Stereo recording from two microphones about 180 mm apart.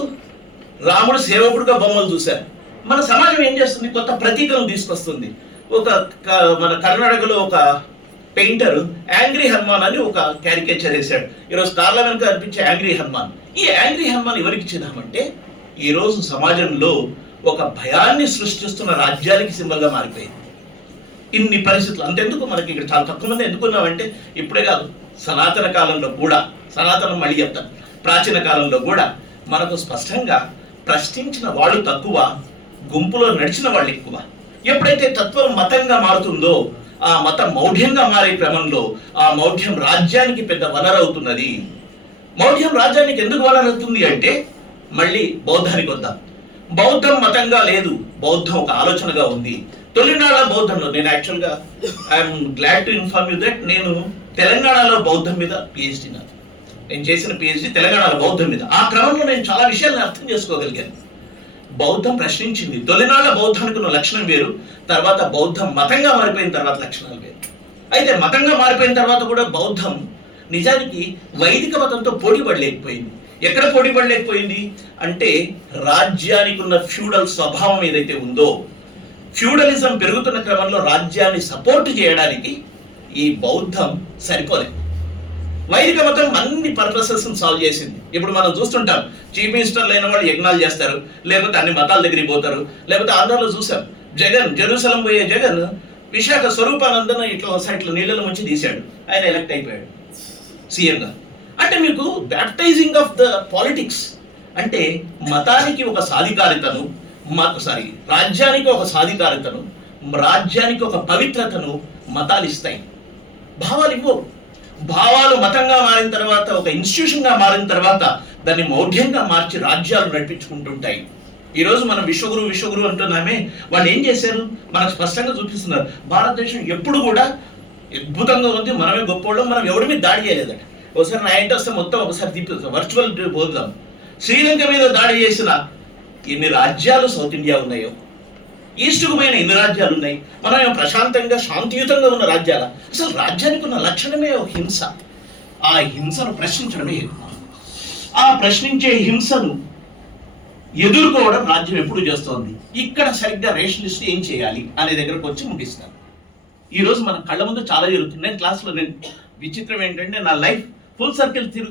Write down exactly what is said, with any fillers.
రాముడు సేవకుడుగా బొమ్మలు చూశారు. మన సమాజం ఏం చేస్తుంది, కొత్త ప్రతీకను తీసుకొస్తుంది. ఒక మన కర్ణాటకలో ఒక పెయింటర్ యాంగ్రీ హనుమాన్ అని ఒక క్యారికేచర్ వేశాడు. ఈరోజు కార్ల వెనుక అనిపించే యాంగ్రీ హనుమాన్. ఈ యాంగ్రీ హనుమాన్ ఎవరికి చిహ్నమంటే ఈరోజు సమాజంలో ఒక భయాన్ని సృష్టిస్తున్న రాజ్యానికి సింబల్గా మారిపోయింది. ఇన్ని పరిస్థితులు అంతెందుకు, మనకి ఇక్కడ చాలా తక్కువ మంది ఎందుకున్నామంటే ఇప్పుడే కాదు, సనాతన కాలంలో కూడా, సనాతనం మళ్ళీ చెప్తాం, ప్రాచీన కాలంలో కూడా మనకు స్పష్టంగా ప్రశ్నించిన వాళ్ళు తక్కువ, గుంపులో నడిచిన వాళ్ళు ఎక్కువ. ఎప్పుడైతే తత్వం మతంగా మారుతుందో, ఆ మతం మౌఢ్యంగా మారే క్రమంలో ఆ మౌఢ్యం రాజ్యానికి పెద్ద వనరవుతున్నది. మౌఢ్యం రాజ్యానికి ఎందుకు వనరవుతుంది అంటే, మళ్ళీ బౌద్ధానికి వద్దాం. బౌద్ధం మతంగా లేదు, బౌద్ధం ఒక ఆలోచనగా ఉంది. తొలినాళ్ళ బౌద్ధంలో నేను యాక్చువల్గా I'm glad to inform you that నేను తెలంగాణలో బౌద్ధం మీద పిహెచ్డీ నాది. నేను చేసిన పిహెచ్డీ తెలంగాణలో బౌద్ధం మీద. ఆ క్రమంలో నేను చాలా విషయాలను అర్థం చేసుకోగలిగాను. బౌద్ధం ప్రశ్నించింది. తొలినాళ్ళ బౌద్ధానికి ఉన్న లక్షణం వేరు, తర్వాత బౌద్ధం మతంగా మారిపోయిన తర్వాత లక్షణాలు వేరు. అయితే మతంగా మారిపోయిన తర్వాత కూడా బౌద్ధం నిజానికి వైదిక మతంతో పోటీ పడలేకపోయింది. ఎక్కడ పోటీ పడలేకపోయింది అంటే, రాజ్యానికి ఉన్న ఫ్యూడల్ స్వభావం ఏదైతే ఉందో, ఫ్యూడలిజం పెరుగుతున్న క్రమంలో రాజ్యాన్ని సపోర్ట్ చేయడానికి ఈ బౌద్ధం సరిపోలేదు. వైదిక మతం అన్ని పర్పసెస్ సాల్వ్ చేసింది. ఇప్పుడు మనం చూస్తుంటాం, చీఫ్ మినిస్టర్లు అయిన వాళ్ళు యజ్ఞాలు చేస్తారు, లేకపోతే అన్ని మతాల దగ్గరికి పోతారు. లేకపోతే ఆంధ్రలో చూసాం, జగన్ జెరూసలం పోయే జగన్ విశాఖ స్వరూపానందన ఇట్లా సైట్లో నీళ్ళలో ముంచి తీశాడు, ఆయన ఎలక్ట్ అయిపోయాడు సీఎంగా. అంటే మీకు బ్యాప్టైజింగ్ ఆఫ్ ద పాలిటిక్స్ అంటే మతానికి ఒక సాధికారితను, సారీ రాజ్యానికి ఒక సాధికారితను, రాజ్యానికి ఒక పవిత్రతను మతాలు ఇస్తాయి, భావాలు ఇవ్వవు. భావాలు మతంగా మారిన తర్వాత, ఒక ఇన్స్టిట్యూషన్గా మారిన తర్వాత దాన్ని మౌఢ్యంగా మార్చి రాజ్యాలు నడిపించుకుంటుంటాయి. ఈరోజు మనం విశ్వగురు విశ్వగురు అంటున్నామే, వాళ్ళు ఏం చేశారు మనకు స్పష్టంగా చూపిస్తున్నారు. భారతదేశం ఎప్పుడు కూడా అద్భుతంగా ఉంది, మనమే గొప్పవాళ్ళం, మనం ఎవరి మీద దాడి చేయలేదట. ఒకసారి నా ఇంటి వస్తే మొత్తం ఒకసారి తిప్పి వర్చువల్ పోదాం. శ్రీలంక మీద దాడి చేసిన ఎన్ని రాజ్యాలు సౌత్ ఇండియా ఉన్నాయో, ఈస్ట్కు పోయిన ఎన్ని రాజ్యాలు ఉన్నాయి. మనం ప్రశాంతంగా శాంతియుతంగా ఉన్న రాజ్యాల. అసలు రాజ్యానికి ఉన్న లక్షణమే ఒక హింస. ఆ హింసను ప్రశ్నించడమే, ఆ ప్రశ్నించే హింసను ఎదుర్కోవడం రాజ్యం ఎప్పుడు చేస్తోంది. ఇక్కడ సరిగ్గా రేషనలిస్ట్ ఏం చేయాలి అనే దగ్గరకు వచ్చి ముగిస్తాను. ఈరోజు మన కళ్ళ ముందు చాలా జరుగుతున్నాయి. క్లాస్లో నేను విచిత్రం ఏంటంటే, నా లైఫ్ ఫుల్ సర్కిల్ తిరుగు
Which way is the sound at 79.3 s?
70° left (ahead or behind).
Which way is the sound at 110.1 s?
70° left (ahead or behind).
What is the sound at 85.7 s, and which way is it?
A man's voice, 70° left (ahead or behind).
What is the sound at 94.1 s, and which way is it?
A man's voice, 70° left (ahead or behind).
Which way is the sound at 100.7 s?
70° left (ahead or behind).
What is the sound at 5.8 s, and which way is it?
A man's voice, 75° left (ahead or behind).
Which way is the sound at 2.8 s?
75° left (ahead or behind).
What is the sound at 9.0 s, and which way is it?
A man's voice, 75° left (ahead or behind).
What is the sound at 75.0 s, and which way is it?
A man's voice, 70° left (ahead or behind).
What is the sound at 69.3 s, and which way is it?
A man's voice, 75° left (ahead or behind).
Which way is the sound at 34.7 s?
70° left (ahead or behind).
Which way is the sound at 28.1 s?
75° left (ahead or behind).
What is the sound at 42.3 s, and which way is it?
A man's voice, 70° left (ahead or behind).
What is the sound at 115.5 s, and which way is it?
A man's voice, 70° left (ahead or behind).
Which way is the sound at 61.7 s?
75° left (ahead or behind).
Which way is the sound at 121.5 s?
70° left (ahead or behind).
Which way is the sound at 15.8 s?
75° left (ahead or behind).